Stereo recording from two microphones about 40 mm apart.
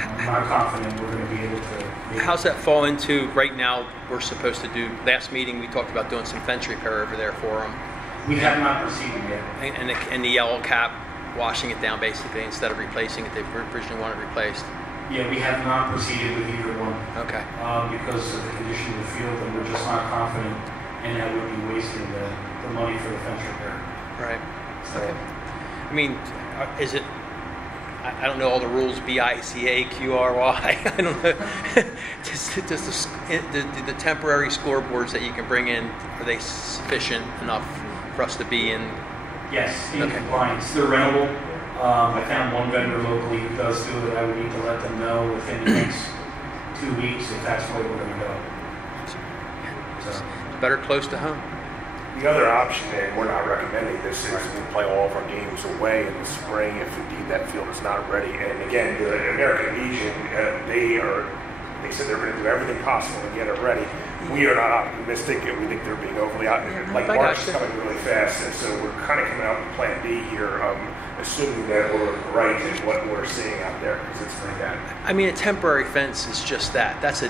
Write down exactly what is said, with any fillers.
I'm confident we're going to be able to. How's that fall into right now? We're supposed to do, last meeting we talked about doing some fence repair over there for them. We have not proceeded yet. And, and, the, and the yellow cap, washing it down basically instead of replacing it, they originally wanted replaced. Yeah, we have not proceeded with either one. Okay. Uh, because of the condition of the field, and we're just not confident, and that would be wasting the, the money for the fence repair. Right. So, okay. I mean, is it? I don't know all the rules, B I C A Q R Y, I don't know. does, does the, the, the temporary scoreboards that you can bring in, are they sufficient enough for us to be in? Yes, in okay. compliance. They're rentable. Um, I found one vendor locally who does do it. I would need to let them know within the next two weeks if that's where we're going to go. So. Better close to home. The other option, and we're not recommending this, is we play all of our games away in the spring if indeed that field is not ready. And again, the American Legion, uh, they are, they said they're going to do everything possible to get it ready. We are not optimistic, and we think they're being overly optimistic. Like March is coming really fast, and so we're kind of coming out with Plan B here, um, assuming that we're right in what we're seeing out there, because it's like that. I mean, a temporary fence is just that. That's a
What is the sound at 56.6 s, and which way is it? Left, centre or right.
Speech, right.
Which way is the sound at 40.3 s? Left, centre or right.
Centre.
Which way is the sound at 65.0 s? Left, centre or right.
Right.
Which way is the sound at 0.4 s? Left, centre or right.
Centre.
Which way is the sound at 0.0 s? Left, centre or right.
Centre.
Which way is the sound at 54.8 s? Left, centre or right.
Right.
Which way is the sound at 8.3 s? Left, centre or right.
Centre.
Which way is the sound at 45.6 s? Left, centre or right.
Centre.